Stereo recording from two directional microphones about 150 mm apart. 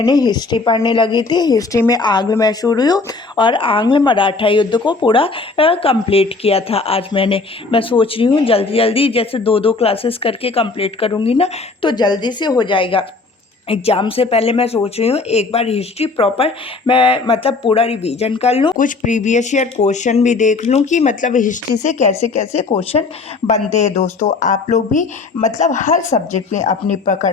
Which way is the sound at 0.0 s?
25° left (ahead or behind).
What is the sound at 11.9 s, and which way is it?
Speech, 30° left (ahead or behind).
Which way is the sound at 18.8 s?
55° left (ahead or behind).